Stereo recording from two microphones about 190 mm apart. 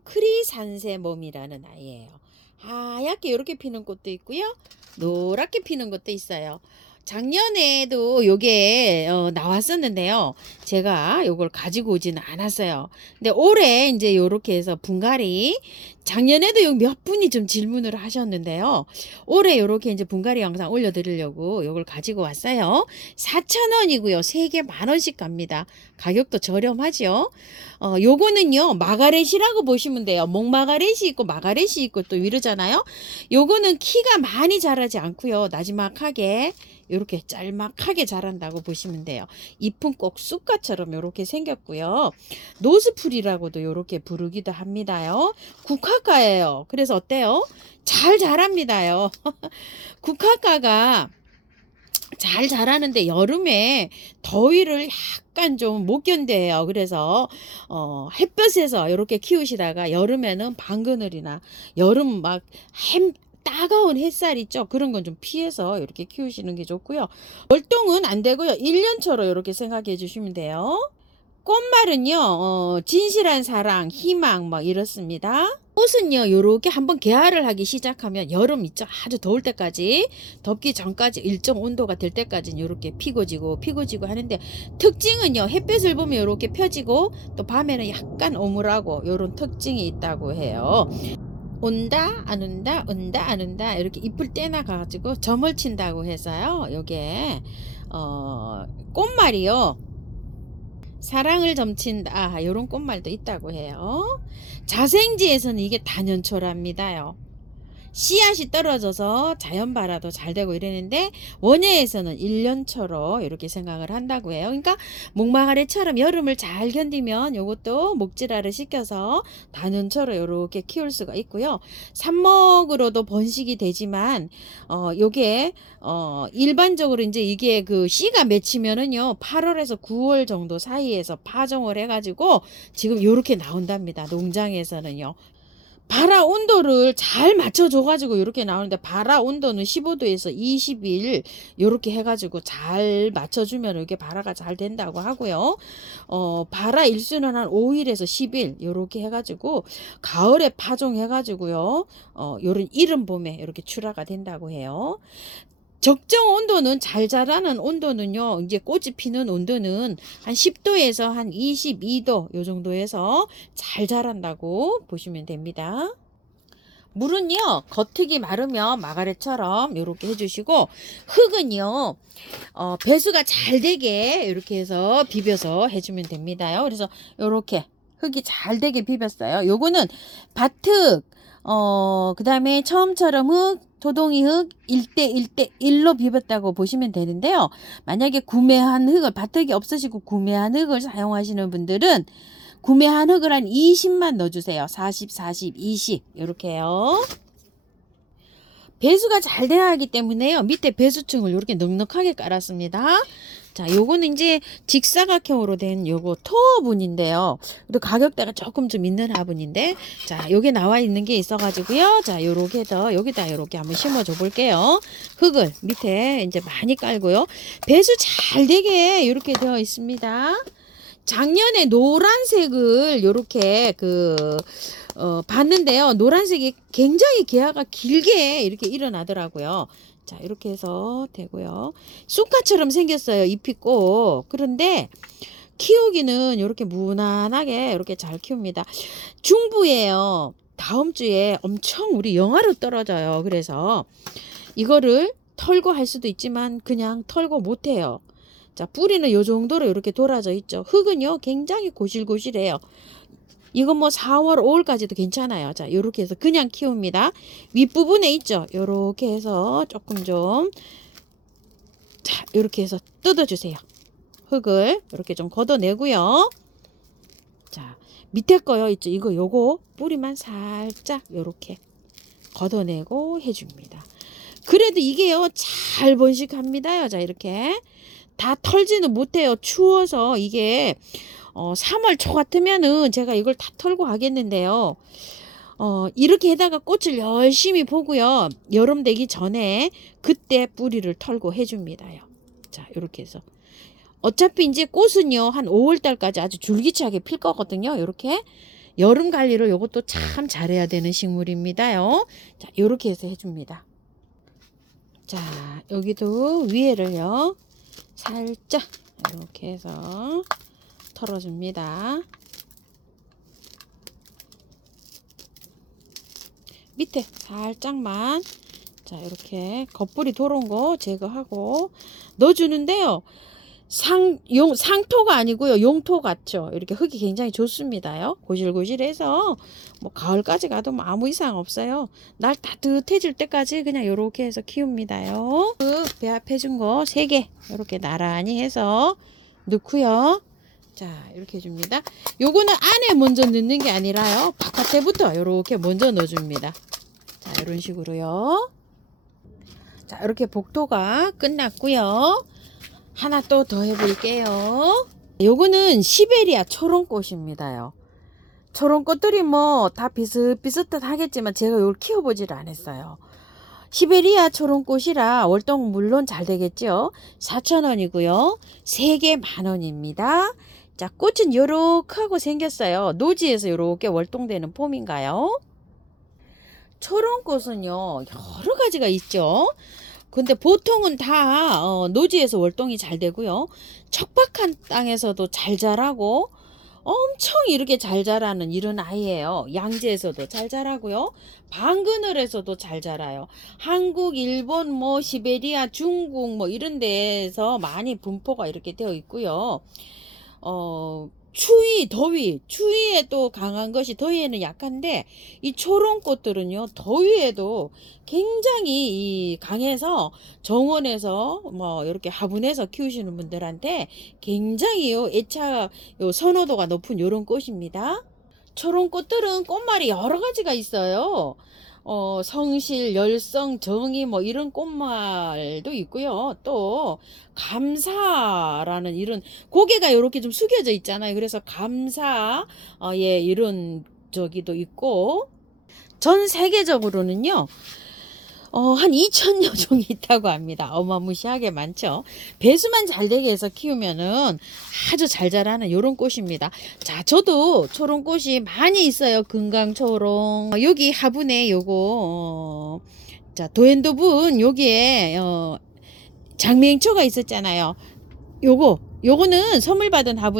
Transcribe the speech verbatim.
크리산세멈이라는 아이예요. 하얗게 이렇게 피는 꽃도 있고요. 노랗게 피는 것도 있어요. 작년에도 요게 어, 나왔었는데요. 제가 요걸 가지고 오지는 않았어요. 근데 올해 이제 요렇게 해서 분갈이, 작년에도 요 몇 분이 좀 질문을 하셨는데요. 올해 요렇게 이제 분갈이 영상 올려드리려고 요걸 가지고 왔어요. 사천 원이고요. 세 개 만 원씩 갑니다. 가격도 저렴하죠. 어, 요거는요, 마가렛이라고 보시면 돼요. 목마가렛이 있고 마가렛이 있고 또 이러잖아요. 요거는 키가 많이 자라지 않고요. 나지막하게 이렇게 짤막하게 자란다고 보시면 돼요. 잎은 꼭 쑥갓처럼 이렇게 생겼고요. 노스풀이라고도 이렇게 부르기도 합니다요. 국화가예요. 그래서 어때요? 잘 자랍니다요. 국화가가 잘 자라는데 여름에 더위를 약간 좀 못 견뎌요. 그래서 어, 햇볕에서 이렇게 키우시다가 여름에는 방그늘이나 여름 막 햄 따가운 햇살 있죠? 그런 건 좀 피해서 이렇게 키우시는 게 좋고요. 월동은 안 되고요. 일 년초로 이렇게 생각해 주시면 돼요. 꽃말은요, 어, 진실한 사랑, 희망, 뭐 이렇습니다. 꽃은요, 요렇게 한번 개화를 하기 시작하면 여름 있죠? 아주 더울 때까지, 덥기 전까지 일정 온도가 될 때까지는 요렇게 피고 지고 피고 지고 하는데, 특징은요, 햇볕을 보면 요렇게 펴지고 또 밤에는 약간 오물하고 요런 특징이 있다고 해요. 온다 안 온다 온다 안 온다 이렇게 잎을 떼나 가지고 점을 친다고 해서요. 요게 어, 꽃말이요, 사랑을 점친다, 아, 요런 꽃말도 있다고 해요. 자생지에서는 이게 단연초랍니다요. 씨앗이 떨어져서 자연발화도 잘 되고 이러는데, 원예에서는 일 년초로 이렇게 생각을 한다고 해요. 그러니까 목마가렛처럼 여름을 잘 견디면 요것도 목질화를 시켜서 단연초로 이렇게 키울 수가 있고요. 삽목으로도 번식이 되지만 어 요게 어 일반적으로 이제 이게 그 씨가 맺히면은요 팔월에서 구월 정도 사이에서 파종을 해가지고 지금 요렇게 나온답니다. 농장에서는요. 발화 온도를 잘 맞춰줘가지고 이렇게 나오는데, 발화 온도는 십오 도에서 이십 일 이렇게 해가지고 잘 맞춰주면 이렇게 발화가 잘 된다고 하고요. 어, 발화 일수는 한 오 일에서 십 일 이렇게 해가지고 가을에 파종해가지고요. 어, 요런 이른 봄에 이렇게 출하가 된다고 해요. 적정 온도는, 잘 자라는 온도는요, 이제 꽃이 피는 온도는 한 십 도에서 한 이십이 도 요 정도에서 잘 자란다고 보시면 됩니다. 물은요, 겉흙이 마르면 마가렛처럼 이렇게 해주시고, 흙은요, 어, 배수가 잘 되게 이렇게 해서 비벼서 해주면 됩니다요. 그래서 이렇게 흙이 잘 되게 비볐어요. 요거는 밭흙, 어, 그 다음에 처음처럼 흙, 토동이 흙 일 대 일 대 일로 비볐다고 보시면 되는데요. 만약에 구매한 흙을, 밭흙이 없으시고 구매한 흙을 사용하시는 분들은 구매한 흙을 한 이십만 넣어주세요. 사십, 사십, 이십 이렇게 해요. 배수가 잘 돼야 하기 때문에요. 밑에 배수층을 이렇게 넉넉하게 깔았습니다. 자, 요거는 이제 직사각형으로 된 요거 토어분인데요. 그리고 가격대가 조금 좀 있는 화분인데, 자, 요게 나와 있는 게 있어가지고요. 자, 요렇게 더, 여기다 요렇게 한번 심어줘 볼게요. 흙을 밑에 이제 많이 깔고요. 배수 잘 되게 이렇게 되어 있습니다. 작년에 노란색을 요렇게 그, 어, 봤는데요. 노란색이 굉장히 개화가 길게 이렇게 일어나더라고요. 자, 이렇게 해서 되고요. 쑥갓처럼 생겼어요. 잎이 꼭. 그런데 키우기는 이렇게 무난하게 이렇게 잘 키웁니다. 중부에요. 다음 주에 엄청 우리 영하로 떨어져요. 그래서 이거를 털고 할 수도 있지만 그냥 털고 못해요. 자, 뿌리는 요 정도로 이렇게 돌아져 있죠. 흙은요 굉장히 고실고실해요. 이건 뭐 사월, 오월까지도 괜찮아요. 자, 요렇게 해서 그냥 키웁니다. 윗부분에 있죠. 요렇게 해서 조금 좀, 자, 요렇게 해서 뜯어주세요. 흙을 이렇게 좀 걷어내고요. 자, 밑에 거요 있죠. 이거 요거 뿌리만 살짝 요렇게 걷어내고 해줍니다. 그래도 이게요 잘 번식합니다요. 자, 이렇게 다 털지는 못해요. 추워서 이게 어, 삼월 초 같으면은 제가 이걸 다 털고 하겠는데요. 어, 이렇게 해다가 꽃을 열심히 보고요. 여름 되기 전에 그때 뿌리를 털고 해줍니다요. 자, 이렇게 해서 어차피 이제 꽃은요 한 오월 달까지 아주 줄기차게 필 거거든요. 이렇게 여름 관리를 요것도 참 잘해야 되는 식물입니다요. 자, 이렇게 해서 해줍니다. 자, 여기도 위에를요 살짝 이렇게 해서 털어줍니다. 밑에 살짝만, 자, 이렇게 겉뿌리 도는 거 제거하고 넣어주는데요. 상, 용, 상토가 아니고요. 용토 같죠. 이렇게 흙이 굉장히 좋습니다요. 고실고실해서 뭐 가을까지 가도 뭐 아무 이상 없어요. 날 따뜻해질 때까지 그냥 요렇게 해서 키웁니다요. 그 배합해준 거 세 개 요렇게 나란히 해서 넣고요. 자, 이렇게 해줍니다. 요거는 안에 먼저 넣는 게 아니라요. 바깥에부터 요렇게 먼저 넣어줍니다. 자, 이런 식으로요. 자, 이렇게 복토가 끝났고요. 하나 또 더 해볼게요. 요거는 시베리아 초롱꽃입니다요. 초롱꽃들이 뭐 다 비슷비슷한 하겠지만 제가 이걸 키워보지를 않았어요. 시베리아 초롱꽃이라 월동 물론 잘 되겠죠. 사천 원이고요. 세 개 만 원입니다. 자, 꽃은 요렇게 하고 생겼어요. 노지에서 요렇게 월동되는 폼인가요? 초롱꽃은요 여러 가지가 있죠. 근데 보통은 다 어, 노지에서 월동이 잘 되고요. 척박한 땅에서도 잘 자라고 엄청 이렇게 잘 자라는 이런 아이예요. 양지에서도 잘 자라고요. 방그늘에서도 잘 자라요. 한국, 일본, 뭐 시베리아, 중국 뭐 이런 데에서 많이 분포가 이렇게 되어 있고요. 어, 추위, 더위, 추위에 또 강한 것이 더위에는 약한데 이 초롱꽃들은요 더위에도 굉장히 이 강해서 정원에서 뭐 이렇게 화분해서 키우시는 분들한테 굉장히요 애착 요 선호도가 높은 요런 꽃입니다. 초롱꽃들은 꽃말이 여러 가지가 있어요. 어, 성실, 열성, 정의 뭐 이런 꽃말도 있고요. 또 감사라는 이런 고개가 이렇게 좀 숙여져 있잖아요. 그래서 감사 어, 예, 이런 저기도 있고 전 세계적으로는요. 어, 한 이천여 종이 있다고 합니다. 어마무시하게 많죠. 배수만 잘 되게 해서 키우면은 아주 잘 자라는 요런 꽃입니다. 자, 저도 초롱꽃이 많이 있어요. 금강초롱. 어, 여기 화분에 요거, 어, 자, 도엔도분 여기에, 어, 장미행초가 있었잖아요. 요거, 요거는 선물 받은 화분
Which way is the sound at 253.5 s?
30° right (ahead or behind).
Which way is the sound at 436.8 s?
20° right (ahead or behind).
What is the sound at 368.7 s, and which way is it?
A woman's voice, 35° right (ahead or behind).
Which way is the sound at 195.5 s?
Centre (ahead or behind).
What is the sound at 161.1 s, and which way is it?
A woman's voice, 40° right (ahead or behind).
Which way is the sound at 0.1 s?
35° right (ahead or behind).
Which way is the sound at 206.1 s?
20° right (ahead or behind).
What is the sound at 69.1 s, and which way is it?
Speech, 35° right (ahead or behind).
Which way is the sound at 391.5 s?
35° right (ahead or behind).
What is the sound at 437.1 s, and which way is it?
Speech, 40° right (ahead or behind).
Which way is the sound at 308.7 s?
20° right (ahead or behind).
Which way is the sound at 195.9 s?
25° right (ahead or behind).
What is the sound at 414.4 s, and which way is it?
Speech, 30° right (ahead or behind).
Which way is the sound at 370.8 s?
Centre (ahead or behind).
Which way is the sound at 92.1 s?
40° right (ahead or behind).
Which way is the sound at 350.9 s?
45° right (ahead or behind).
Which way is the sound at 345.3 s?
50° right (ahead or behind).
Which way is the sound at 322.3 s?
35° right (ahead or behind).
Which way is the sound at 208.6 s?
35° right (ahead or behind).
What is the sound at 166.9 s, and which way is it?
Speech, 20° right (ahead or behind).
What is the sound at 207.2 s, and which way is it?
A woman's voice, 15° right (ahead or behind).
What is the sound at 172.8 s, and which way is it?
A woman's voice, 25° right (ahead or behind).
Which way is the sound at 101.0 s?
40° right (ahead or behind).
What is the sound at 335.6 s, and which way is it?
A woman's voice, 65° right (ahead or behind).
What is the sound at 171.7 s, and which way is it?
Speech, centre (ahead or behind).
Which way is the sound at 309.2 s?
45° right (ahead or behind).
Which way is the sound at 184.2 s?
15° right (ahead or behind).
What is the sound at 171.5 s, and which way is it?
Speech, 15° right (ahead or behind).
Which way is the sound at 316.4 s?
35° right (ahead or behind).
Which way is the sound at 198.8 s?
20° right (ahead or behind).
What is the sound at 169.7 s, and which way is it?
A woman's voice, 35° right (ahead or behind).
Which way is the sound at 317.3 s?
35° right (ahead or behind).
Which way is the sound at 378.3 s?
30° right (ahead or behind).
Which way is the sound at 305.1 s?
45° right (ahead or behind).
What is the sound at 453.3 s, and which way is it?
A woman's voice, 45° right (ahead or behind).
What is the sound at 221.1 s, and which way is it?
Speech, 45° right (ahead or behind).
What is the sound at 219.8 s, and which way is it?
Speech, 55° right (ahead or behind).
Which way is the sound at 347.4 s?
45° right (ahead or behind).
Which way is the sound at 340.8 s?
55° right (ahead or behind).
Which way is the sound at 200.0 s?
40° right (ahead or behind).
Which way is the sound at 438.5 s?
35° right (ahead or behind).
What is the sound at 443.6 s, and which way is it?
Speech, 30° right (ahead or behind).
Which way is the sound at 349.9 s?
10° right (ahead or behind).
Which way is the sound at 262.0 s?
40° right (ahead or behind).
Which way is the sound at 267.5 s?
40° right (ahead or behind).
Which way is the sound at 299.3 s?
50° right (ahead or behind).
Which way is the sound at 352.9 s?
40° right (ahead or behind).